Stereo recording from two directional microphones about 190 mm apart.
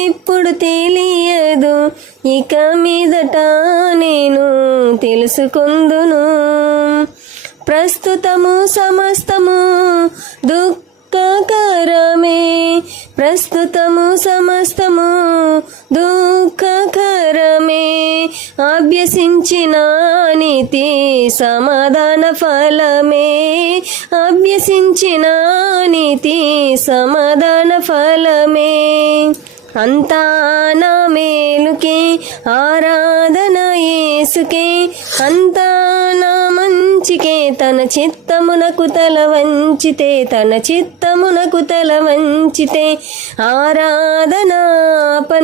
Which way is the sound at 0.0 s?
40° right (ahead or behind).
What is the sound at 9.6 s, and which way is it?
Humming, 35° right (ahead or behind).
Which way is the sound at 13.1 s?
40° right (ahead or behind).